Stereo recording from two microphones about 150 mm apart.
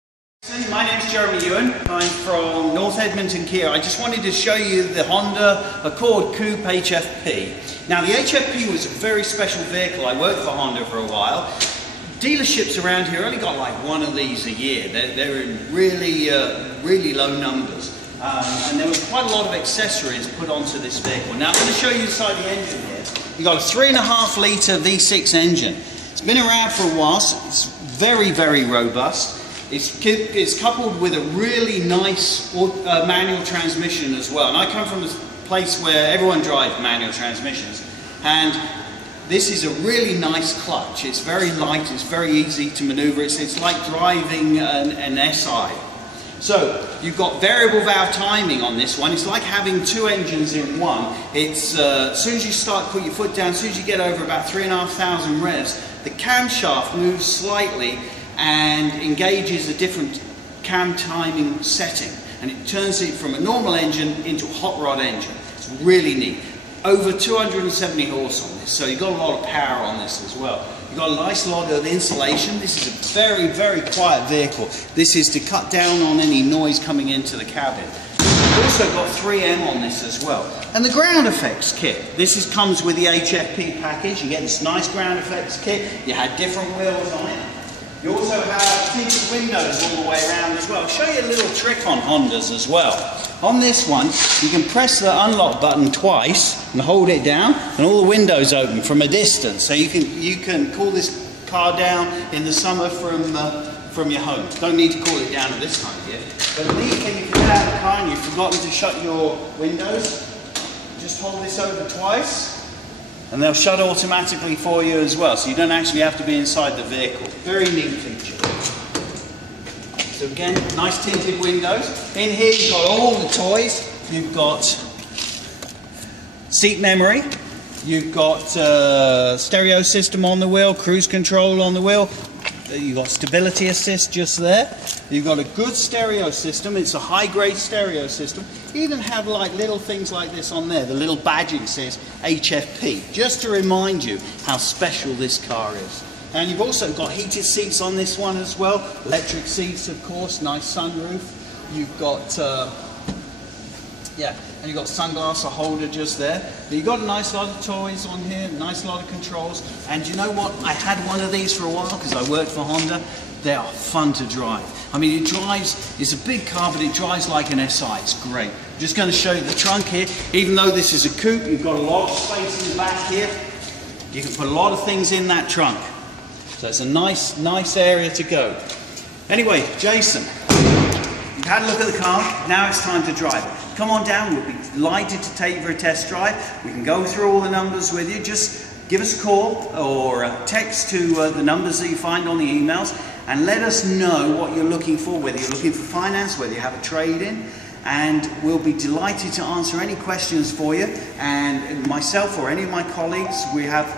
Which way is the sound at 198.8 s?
5° left (ahead or behind).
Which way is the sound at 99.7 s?
10° right (ahead or behind).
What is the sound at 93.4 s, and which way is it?
A man's voice, 30° right (ahead or behind).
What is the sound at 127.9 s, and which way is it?
Speech, 20° right (ahead or behind).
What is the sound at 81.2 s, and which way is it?
A man's voice, 15° left (ahead or behind).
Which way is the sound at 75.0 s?
90° left.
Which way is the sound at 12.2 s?
10° left (ahead or behind).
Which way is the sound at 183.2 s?
5° left (ahead or behind).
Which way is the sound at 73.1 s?
35° left (ahead or behind).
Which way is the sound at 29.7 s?
5° left (ahead or behind).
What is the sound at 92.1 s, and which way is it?
A man's voice, 45° right (ahead or behind).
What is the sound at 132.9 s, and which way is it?
Speech, 80° right.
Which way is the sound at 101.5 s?
5° right (ahead or behind).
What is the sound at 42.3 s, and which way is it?
A man's voice, 5° right (ahead or behind).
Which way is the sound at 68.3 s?
10° left (ahead or behind).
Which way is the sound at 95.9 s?
40° right (ahead or behind).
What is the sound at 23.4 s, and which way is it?
A man's voice, 25° left (ahead or behind).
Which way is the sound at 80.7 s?
35° left (ahead or behind).